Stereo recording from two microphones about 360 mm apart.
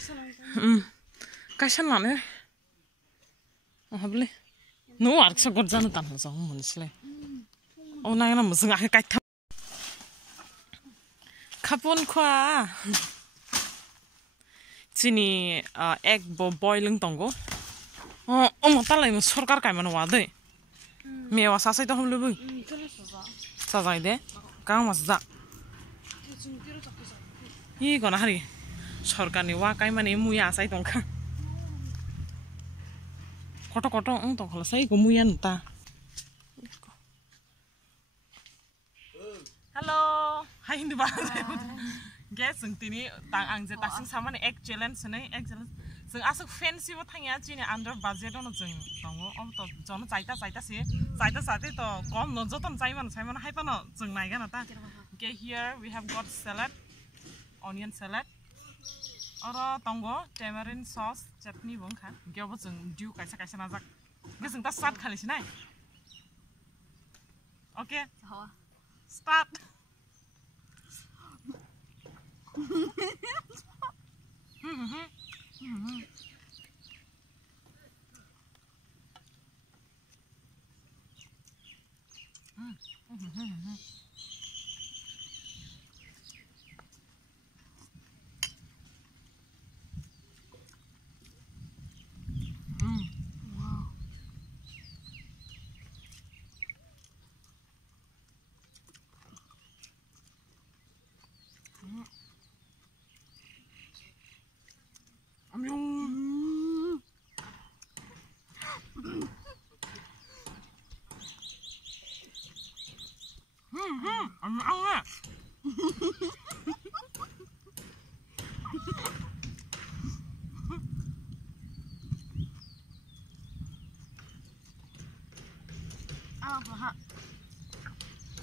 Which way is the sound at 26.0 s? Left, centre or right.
Left.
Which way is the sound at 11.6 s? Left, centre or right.
Centre.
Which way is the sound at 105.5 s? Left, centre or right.
Centre.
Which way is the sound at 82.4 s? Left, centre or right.
Centre.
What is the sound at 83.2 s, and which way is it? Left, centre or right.
Speech, centre.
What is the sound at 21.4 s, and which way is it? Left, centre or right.
Speech, centre.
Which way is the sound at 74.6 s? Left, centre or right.
Centre.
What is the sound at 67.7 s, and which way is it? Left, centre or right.
A woman's voice, centre.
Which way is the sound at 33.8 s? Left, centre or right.
Centre.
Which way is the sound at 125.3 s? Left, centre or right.
Centre.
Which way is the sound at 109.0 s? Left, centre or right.
Centre.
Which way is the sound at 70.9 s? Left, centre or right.
Centre.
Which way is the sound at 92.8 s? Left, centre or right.
Centre.